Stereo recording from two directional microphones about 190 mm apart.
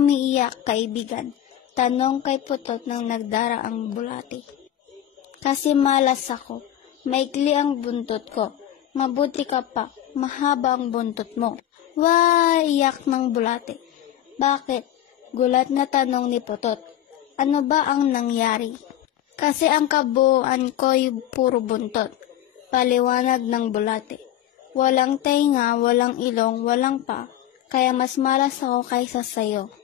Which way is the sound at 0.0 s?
40° left (ahead or behind).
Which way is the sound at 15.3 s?
40° left (ahead or behind).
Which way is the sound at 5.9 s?
35° left (ahead or behind).